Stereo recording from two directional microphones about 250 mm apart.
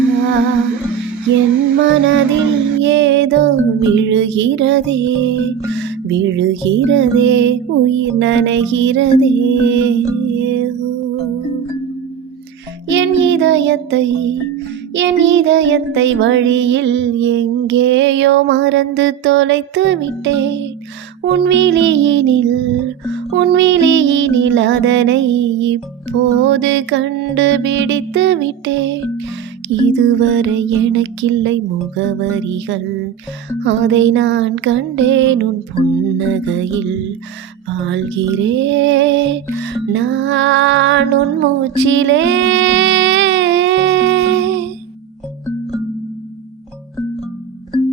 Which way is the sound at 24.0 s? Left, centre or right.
Right.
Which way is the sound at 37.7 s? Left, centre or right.
Right.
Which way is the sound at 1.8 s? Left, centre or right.
Right.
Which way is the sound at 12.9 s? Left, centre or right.
Right.